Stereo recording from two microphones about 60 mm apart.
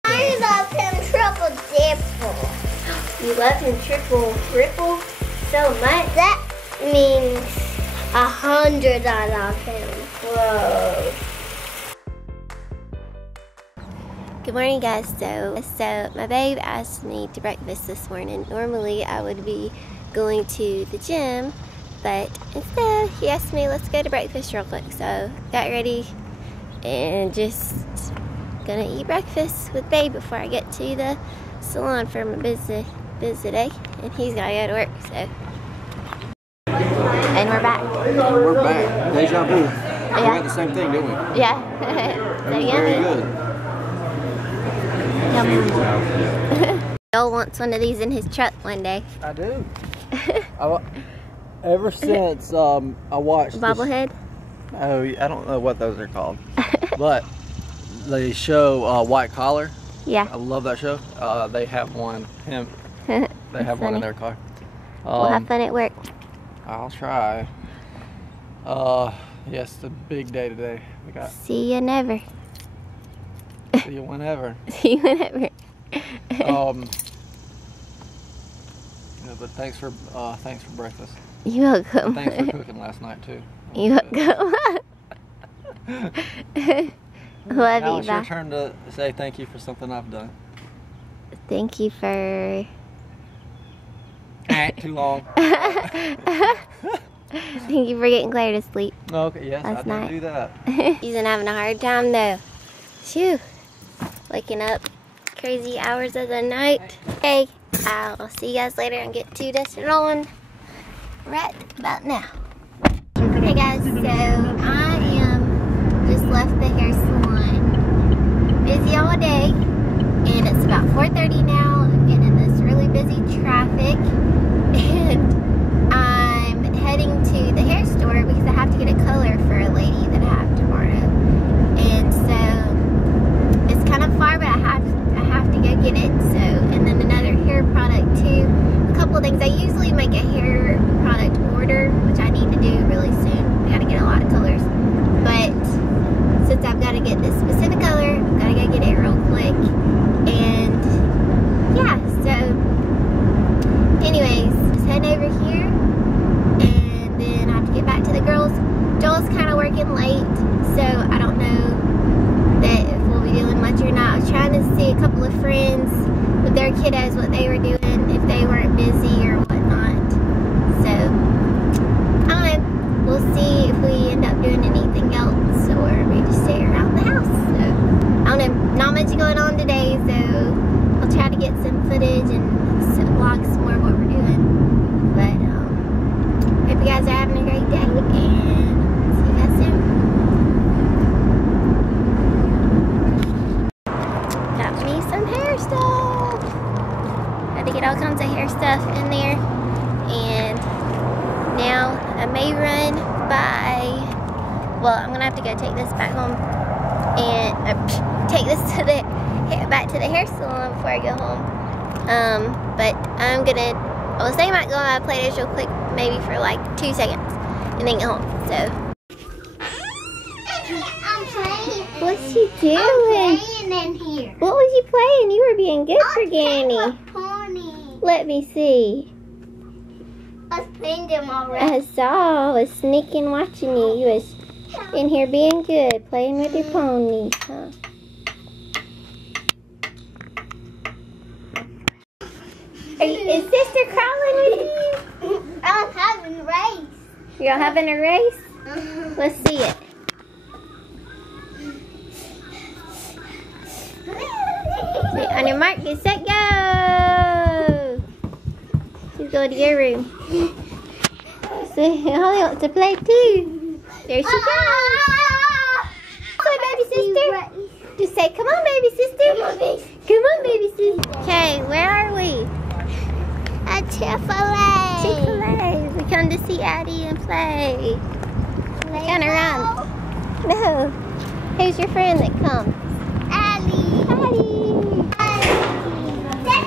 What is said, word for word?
I love him triple dipple. You love him triple triple so much? That means a hundred I love him. Whoa. Good morning, guys. So, so my babe asked me to breakfast this morning. Normally I would be going to the gym, but instead he asked me, let's go to breakfast real quick. So got ready and just gonna eat breakfast with babe before I get to the salon for my busy, busy day. And he's gotta go to work, so. And we're back. We're back. Deja vu. Yeah. We got the same thing, didn't we? Yeah. So very good. Joel wants one of these in his truck one day. I do. I, ever since um, I watched Bobblehead. This, oh, I don't know what those are called, but the show uh, White Collar. Yeah. I love that show. Uh, they have one. Him. They have one in their car. Um, we'll have fun at work. I'll try. Uh, yes, the big day today. We got. See you never. See you whenever. See you whenever. um. Yeah, but thanks for uh, thanks for breakfast. You're welcome. Thanks for cooking last night too. You're welcome. Love now you. Now it's your turn to say thank you for something I've done. Thank you for. Eh, too long. Thank you for getting Claire to sleep. Okay, yes, I did night. do that. She's been having a hard time though. Phew. Waking up crazy hours of the night. Hey, I'll see you guys later and get to dusting on right about now. Hey guys, so I am just left the hair salon. Busy all day, and it's about four thirty now. I'm getting in this really busy traffic, and I'm heading to the hair store because I have to get a color for a lady that I have tomorrow. And so it's kind of far, but I have I have to go get it. So, and then another hair product too. A couple of things. I usually make a hair product order, which I need to do really soon. I gotta get a lot of colors, but since I've got to get this specific color, I've got to go get it real quick. And yeah, so anyways, just heading over here, and then I have to get back to the girls. Joel's kind of working late, so I don't know that if we'll be doing much or not. I was trying to see a couple of friends with their kiddos, what they were doing, if they weren't busy or whatnot. So, I don't know. We'll see if we end up doing anything else or we just stay around the house. So, I don't know. Not much going on today, so I'll try to get some footage and vlog some more of what we're doing. But, um, hope you guys are having a great day, and see you guys soon. Got me some hair stuff. Had to get all kinds of hair stuff in there, and now I may run by, well, I'm gonna have to go take this back home and uh, take this to the back to the hair salon before I go home. Um, but I'm gonna, I was thinking about going by Play-Dohs real quick, maybe for like two seconds, and then go home. So, I'm playing. What's she doing? I'm playing in here. What was you playing? You were being good for Granny. Pony. Let me see. I was playing them already. I saw. I was sneaking watching you. You was in here being good, playing with your pony, huh? Are you, is Sister crawling with you? I'm having a race. You're having a race? Uh-huh. Let's see it. See, on your mark, get set, go! She's going to your room. See, Holly wants to play too. There she goes. Come on, baby sister. Just say, come on, baby sister. Come on, baby sister. Okay, where are we? At Chick-fil-A. Chick-fil-A. We come to see Addie and play. play Turn around. No. Who's your friend that comes? Addie. Addie.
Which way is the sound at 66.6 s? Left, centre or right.
Centre.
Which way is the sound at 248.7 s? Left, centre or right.
Centre.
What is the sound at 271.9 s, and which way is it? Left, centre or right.
Speech, right.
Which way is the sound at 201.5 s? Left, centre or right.
Centre.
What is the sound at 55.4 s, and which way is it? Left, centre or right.
Speech, centre.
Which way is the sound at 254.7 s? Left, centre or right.
Centre.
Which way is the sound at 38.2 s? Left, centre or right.
Centre.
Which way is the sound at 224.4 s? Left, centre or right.
Left.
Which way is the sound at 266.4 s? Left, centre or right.
Centre.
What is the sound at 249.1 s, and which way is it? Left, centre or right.
A woman's voice, centre.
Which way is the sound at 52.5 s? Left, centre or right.
Right.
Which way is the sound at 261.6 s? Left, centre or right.
Centre.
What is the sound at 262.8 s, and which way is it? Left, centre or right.
Child singing, centre.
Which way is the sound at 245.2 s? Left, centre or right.
Centre.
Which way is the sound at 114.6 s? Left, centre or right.
Centre.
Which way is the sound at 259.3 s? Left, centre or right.
Centre.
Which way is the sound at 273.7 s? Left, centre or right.
Centre.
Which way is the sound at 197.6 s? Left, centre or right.
Centre.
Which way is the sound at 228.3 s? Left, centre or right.
Centre.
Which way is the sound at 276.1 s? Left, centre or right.
Centre.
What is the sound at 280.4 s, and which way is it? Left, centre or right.
A child's voice, left.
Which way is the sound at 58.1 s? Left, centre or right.
Centre.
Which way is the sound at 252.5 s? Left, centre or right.
Centre.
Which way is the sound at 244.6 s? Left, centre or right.
Right.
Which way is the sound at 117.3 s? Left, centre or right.
Centre.